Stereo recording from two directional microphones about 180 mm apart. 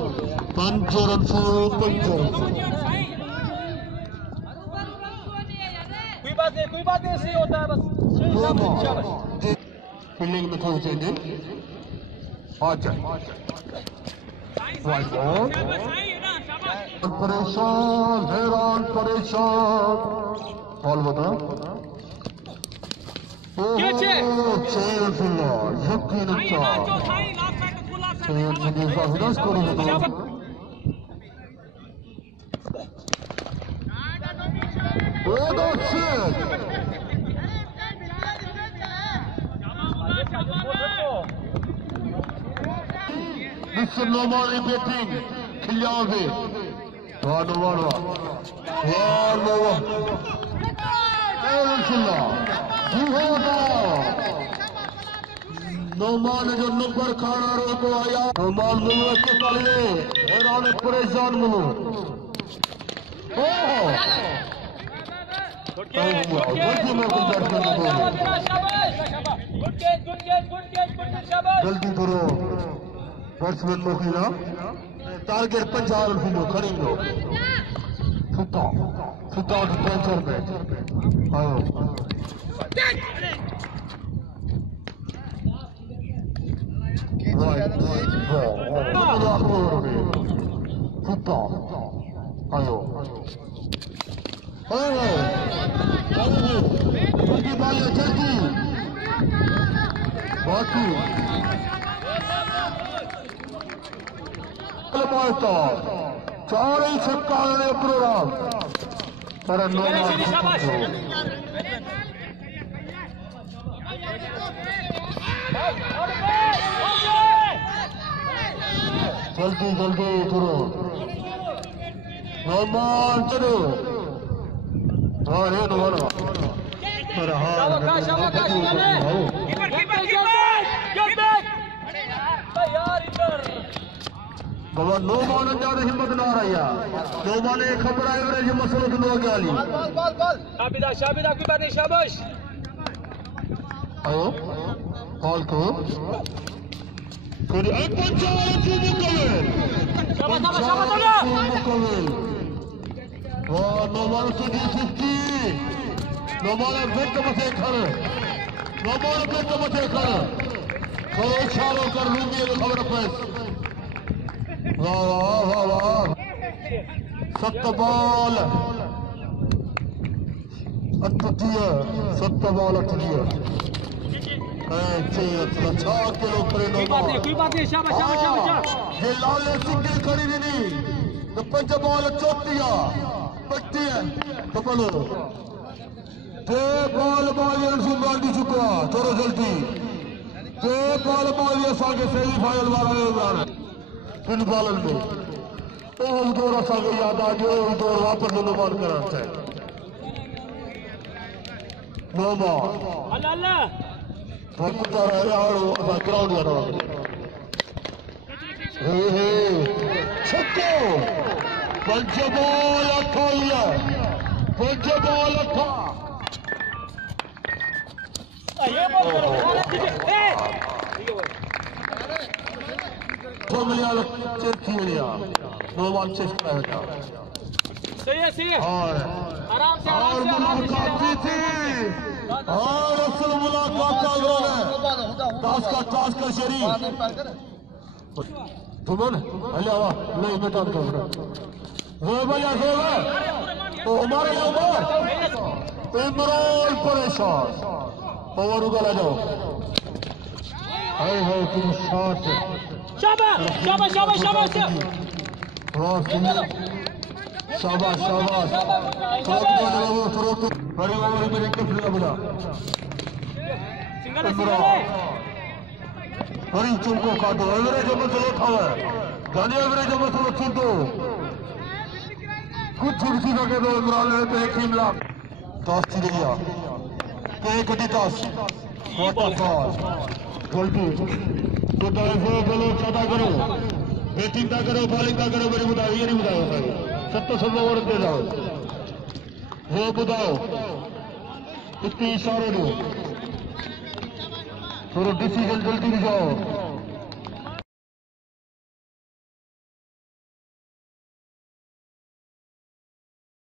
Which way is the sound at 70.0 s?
35° right (ahead or behind).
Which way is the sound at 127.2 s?
20° right (ahead or behind).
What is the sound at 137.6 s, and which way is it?
A man's voice, 25° right (ahead or behind).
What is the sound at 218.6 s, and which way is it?
Speech, 45° right (ahead or behind).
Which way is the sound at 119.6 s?
50° right (ahead or behind).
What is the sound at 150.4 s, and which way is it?
Speech, 30° right (ahead or behind).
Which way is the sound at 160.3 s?
55° left (ahead or behind).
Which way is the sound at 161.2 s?
25° right (ahead or behind).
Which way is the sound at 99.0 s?
60° left (ahead or behind).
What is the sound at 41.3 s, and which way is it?
Run, 75° left (ahead or behind).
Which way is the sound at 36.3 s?
80° left.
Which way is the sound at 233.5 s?
30° right (ahead or behind).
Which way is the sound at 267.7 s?
35° right (ahead or behind).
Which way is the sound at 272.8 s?
30° right (ahead or behind).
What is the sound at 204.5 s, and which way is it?
A man's voice, 30° right (ahead or behind).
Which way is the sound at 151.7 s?
35° right (ahead or behind).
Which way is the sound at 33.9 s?
80° left.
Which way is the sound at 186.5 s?
35° right (ahead or behind).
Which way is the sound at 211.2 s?
55° left (ahead or behind).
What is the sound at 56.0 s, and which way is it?
A man's voice, 25° right (ahead or behind).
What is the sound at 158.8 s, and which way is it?
Speech, 25° right (ahead or behind).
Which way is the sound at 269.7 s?
35° right (ahead or behind).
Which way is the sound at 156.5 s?
30° right (ahead or behind).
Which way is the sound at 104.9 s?
30° right (ahead or behind).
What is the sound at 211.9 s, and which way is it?
A man's voice, 35° right (ahead or behind).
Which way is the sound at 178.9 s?
30° right (ahead or behind).